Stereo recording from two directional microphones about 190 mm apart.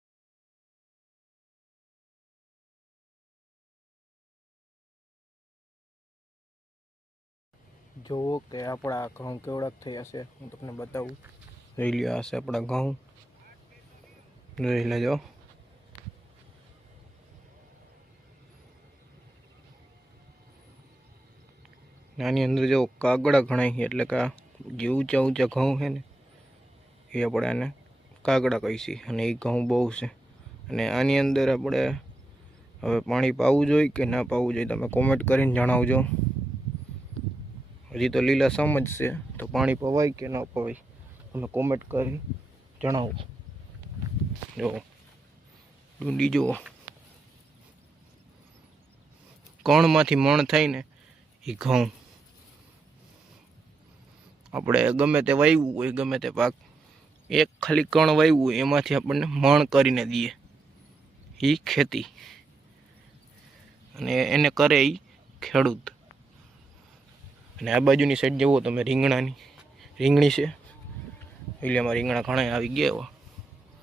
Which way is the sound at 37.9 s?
Centre (ahead or behind).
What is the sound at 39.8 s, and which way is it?
Speech, 15° right (ahead or behind).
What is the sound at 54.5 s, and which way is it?
Speech, 10° right (ahead or behind).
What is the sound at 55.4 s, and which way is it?
Speech, 5° right (ahead or behind).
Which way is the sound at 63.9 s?
Centre (ahead or behind).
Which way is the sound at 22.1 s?
Centre (ahead or behind).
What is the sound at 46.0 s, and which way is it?
Speech, 5° left (ahead or behind).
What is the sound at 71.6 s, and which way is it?
Speech, 5° left (ahead or behind).